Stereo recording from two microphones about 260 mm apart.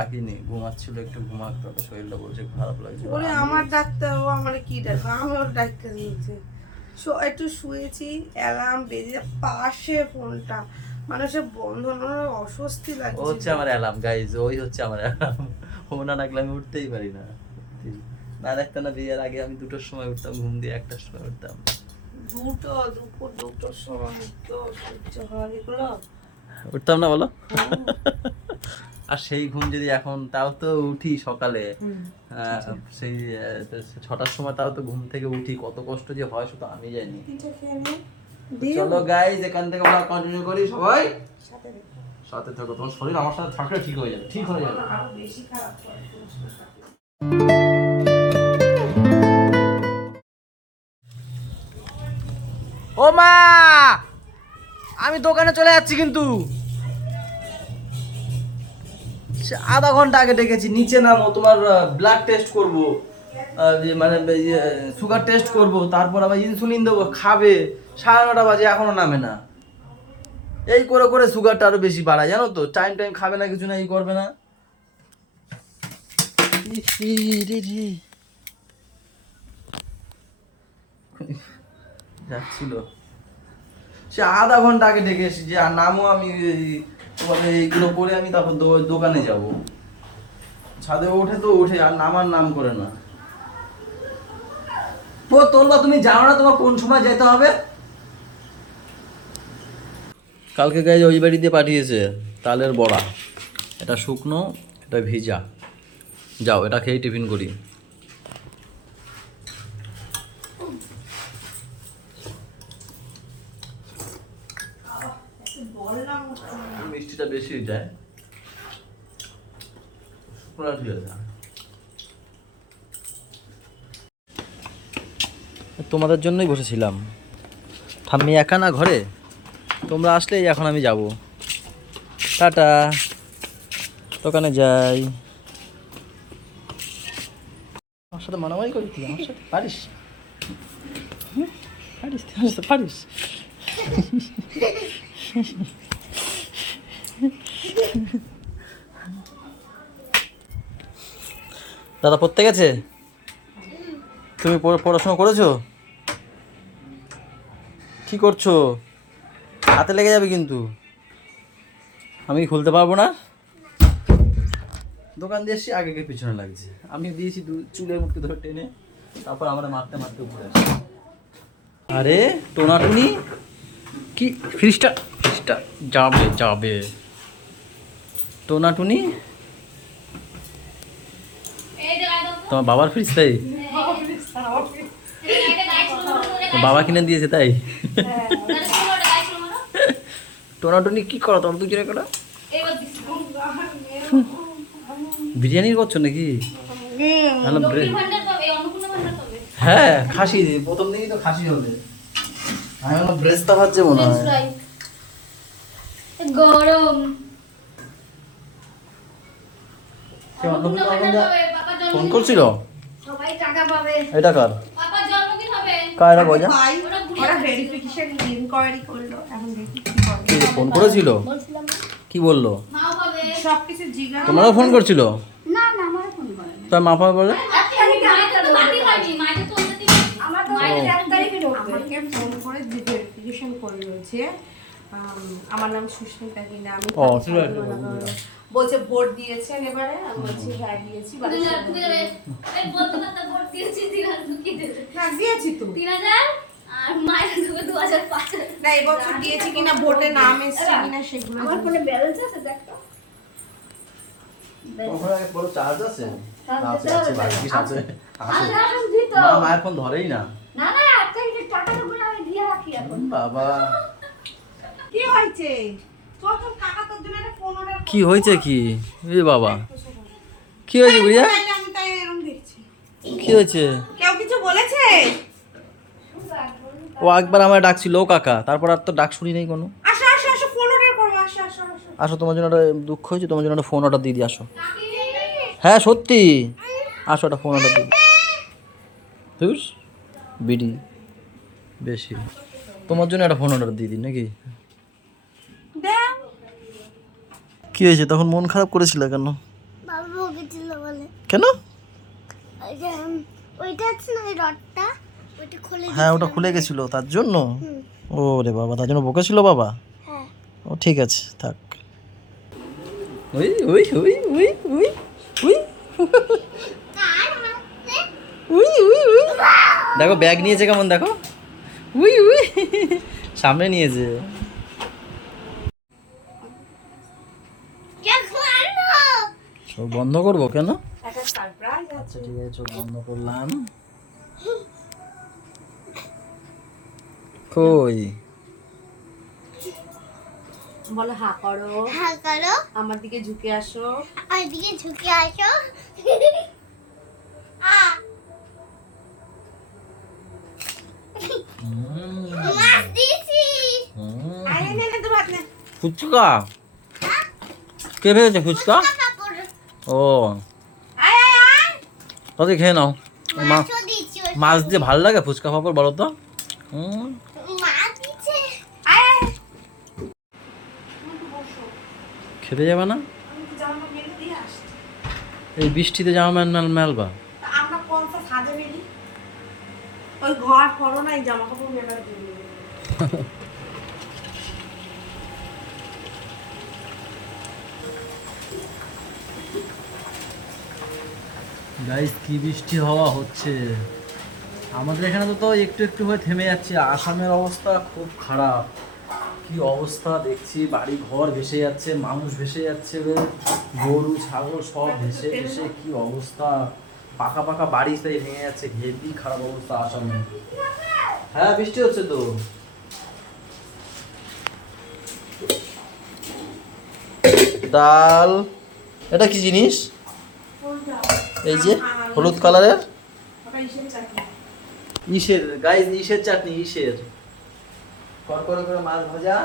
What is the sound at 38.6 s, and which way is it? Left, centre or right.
Speech, centre.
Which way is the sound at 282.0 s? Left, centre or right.
Centre.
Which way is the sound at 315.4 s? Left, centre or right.
Left.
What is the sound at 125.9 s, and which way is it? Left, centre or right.
Speech, centre.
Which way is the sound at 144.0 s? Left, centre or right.
Right.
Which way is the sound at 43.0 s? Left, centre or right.
Centre.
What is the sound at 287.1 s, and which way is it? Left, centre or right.
Speech, centre.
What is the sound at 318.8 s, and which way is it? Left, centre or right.
Speech, centre.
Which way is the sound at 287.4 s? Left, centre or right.
Centre.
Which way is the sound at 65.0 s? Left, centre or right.
Centre.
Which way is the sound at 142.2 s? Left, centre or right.
Centre.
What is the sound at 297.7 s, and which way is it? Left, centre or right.
Speech, centre.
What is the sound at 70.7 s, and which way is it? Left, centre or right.
Speech, centre.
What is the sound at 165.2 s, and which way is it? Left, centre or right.
Speech, centre.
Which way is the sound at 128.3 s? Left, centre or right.
Centre.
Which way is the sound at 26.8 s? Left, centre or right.
Centre.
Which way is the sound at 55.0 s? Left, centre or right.
Centre.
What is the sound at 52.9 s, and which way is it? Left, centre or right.
Speech, centre.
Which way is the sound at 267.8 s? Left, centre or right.
Centre.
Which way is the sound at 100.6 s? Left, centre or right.
Centre.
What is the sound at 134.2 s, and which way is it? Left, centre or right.
Speech, centre.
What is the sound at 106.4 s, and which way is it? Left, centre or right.
A man's voice, centre.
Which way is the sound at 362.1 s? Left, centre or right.
Centre.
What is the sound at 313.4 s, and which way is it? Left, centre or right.
Speech, centre.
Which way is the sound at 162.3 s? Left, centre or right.
Centre.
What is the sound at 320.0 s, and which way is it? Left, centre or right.
Speech, centre.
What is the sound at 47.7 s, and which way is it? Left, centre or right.
Music, centre.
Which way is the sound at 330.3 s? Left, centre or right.
Centre.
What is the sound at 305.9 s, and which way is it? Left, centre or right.
A man's voice, centre.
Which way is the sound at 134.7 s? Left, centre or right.
Centre.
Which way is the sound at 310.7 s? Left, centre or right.
Centre.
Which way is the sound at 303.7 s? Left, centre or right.
Left.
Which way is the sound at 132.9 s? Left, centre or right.
Centre.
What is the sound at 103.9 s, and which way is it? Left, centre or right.
A man's voice, centre.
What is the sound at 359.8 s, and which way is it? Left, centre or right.
Speech, centre.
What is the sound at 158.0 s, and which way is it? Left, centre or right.
Speech, centre.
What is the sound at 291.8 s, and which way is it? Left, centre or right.
Speech, centre.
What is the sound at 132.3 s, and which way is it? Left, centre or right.
Speech, centre.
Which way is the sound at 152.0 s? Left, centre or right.
Centre.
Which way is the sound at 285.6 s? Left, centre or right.
Centre.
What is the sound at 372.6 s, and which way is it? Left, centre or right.
Speech, centre.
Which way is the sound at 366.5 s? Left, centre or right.
Centre.